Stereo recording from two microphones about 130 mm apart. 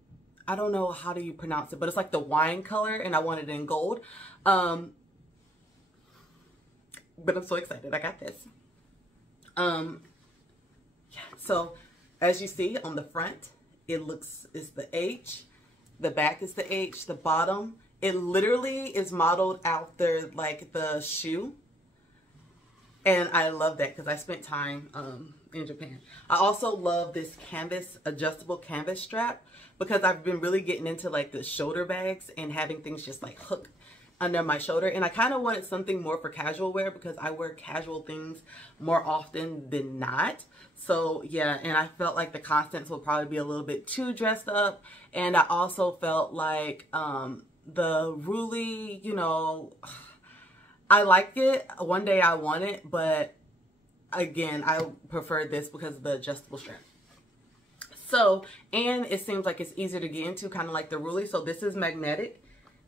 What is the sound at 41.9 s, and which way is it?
Speech, 10° left (ahead or behind).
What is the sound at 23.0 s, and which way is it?
Speech, 15° left (ahead or behind).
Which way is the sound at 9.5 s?
10° left (ahead or behind).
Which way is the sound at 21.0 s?
15° left (ahead or behind).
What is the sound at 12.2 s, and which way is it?
Speech, 20° left (ahead or behind).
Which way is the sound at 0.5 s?
10° left (ahead or behind).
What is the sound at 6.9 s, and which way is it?
Speech, 15° left (ahead or behind).